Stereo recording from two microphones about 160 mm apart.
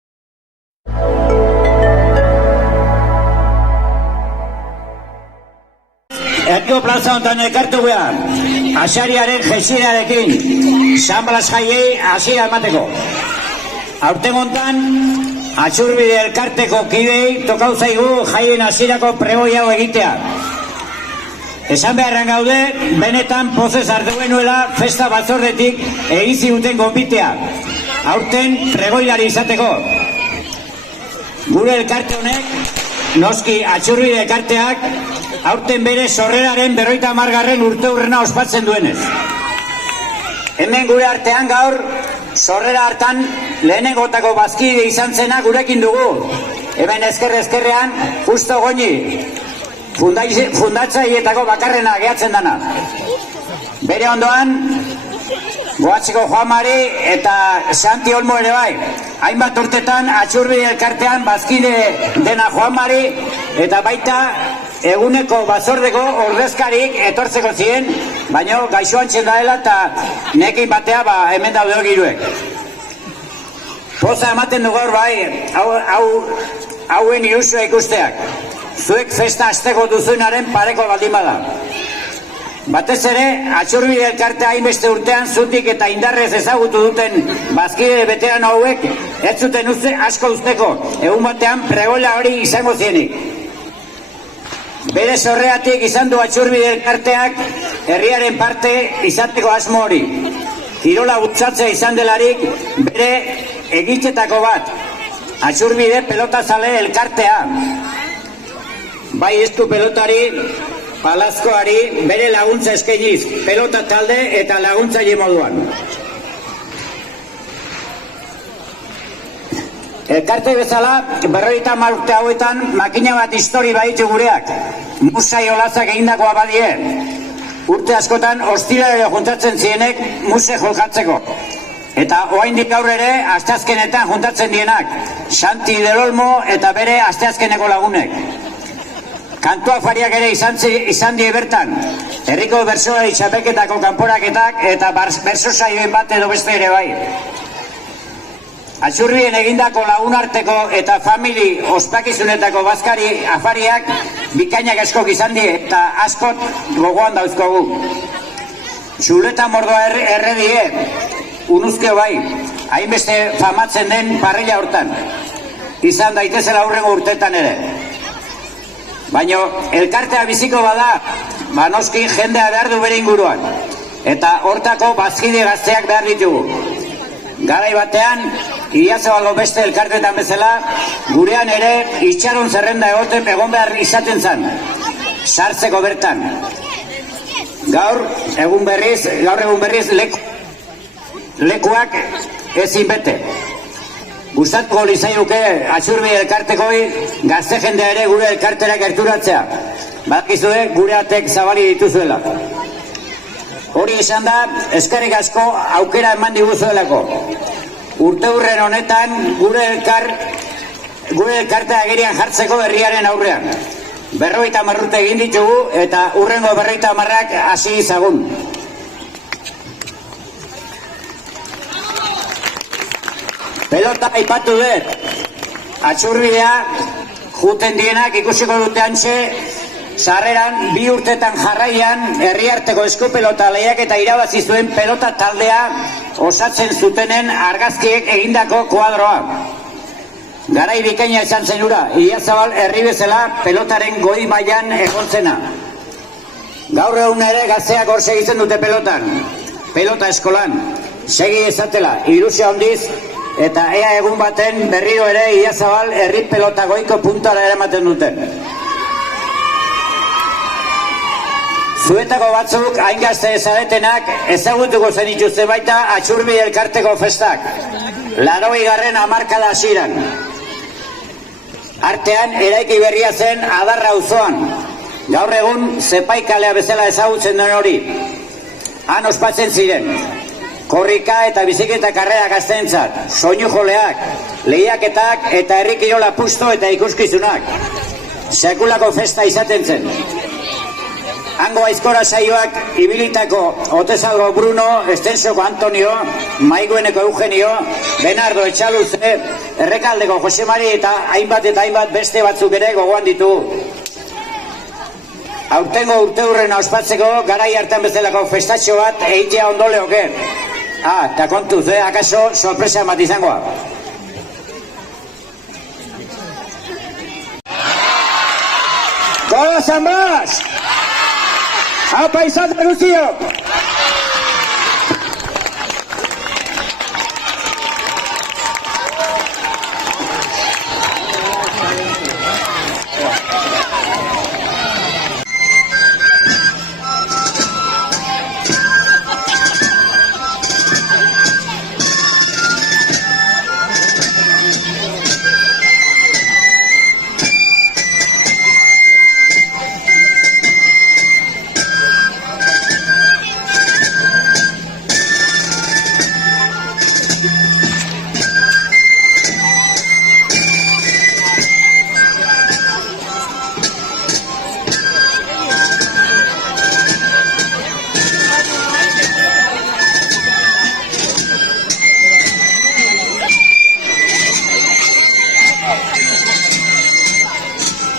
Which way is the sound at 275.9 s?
10° left (ahead or behind).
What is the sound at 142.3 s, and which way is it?
Speech, centre (ahead or behind).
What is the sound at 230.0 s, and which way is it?
A man's voice, 10° left (ahead or behind).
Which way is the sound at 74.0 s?
20° left (ahead or behind).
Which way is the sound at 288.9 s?
15° left (ahead or behind).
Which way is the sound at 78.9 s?
20° left (ahead or behind).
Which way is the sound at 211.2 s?
20° left (ahead or behind).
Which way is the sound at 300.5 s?
15° left (ahead or behind).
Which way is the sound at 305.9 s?
15° left (ahead or behind).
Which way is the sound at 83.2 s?
20° left (ahead or behind).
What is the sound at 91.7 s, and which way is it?
A man's voice, 15° left (ahead or behind).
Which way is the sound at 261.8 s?
5° left (ahead or behind).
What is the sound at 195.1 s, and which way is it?
A man's voice, 10° left (ahead or behind).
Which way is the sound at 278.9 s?
10° left (ahead or behind).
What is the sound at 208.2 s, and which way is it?
A man's voice, 15° left (ahead or behind).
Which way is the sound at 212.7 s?
Centre (ahead or behind).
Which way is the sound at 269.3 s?
Centre (ahead or behind).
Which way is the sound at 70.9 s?
Centre (ahead or behind).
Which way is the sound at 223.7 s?
15° left (ahead or behind).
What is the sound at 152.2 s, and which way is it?
Speech, centre (ahead or behind).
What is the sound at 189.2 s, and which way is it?
A man's voice, 10° left (ahead or behind).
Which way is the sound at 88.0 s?
25° left (ahead or behind).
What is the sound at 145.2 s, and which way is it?
Speech, 15° left (ahead or behind).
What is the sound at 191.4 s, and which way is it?
Speech, centre (ahead or behind).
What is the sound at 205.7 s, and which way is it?
A man's voice, 15° left (ahead or behind).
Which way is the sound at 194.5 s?
Centre (ahead or behind).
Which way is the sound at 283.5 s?
10° left (ahead or behind).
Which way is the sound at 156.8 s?
Centre (ahead or behind).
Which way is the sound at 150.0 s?
Centre (ahead or behind).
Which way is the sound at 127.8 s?
Centre (ahead or behind).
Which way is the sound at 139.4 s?
Centre (ahead or behind).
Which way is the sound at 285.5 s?
15° left (ahead or behind).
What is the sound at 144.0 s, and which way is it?
Speech, centre (ahead or behind).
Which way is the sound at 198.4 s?
15° left (ahead or behind).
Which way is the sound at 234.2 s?
15° left (ahead or behind).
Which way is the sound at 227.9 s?
10° left (ahead or behind).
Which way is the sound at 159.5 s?
15° left (ahead or behind).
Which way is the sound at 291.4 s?
15° left (ahead or behind).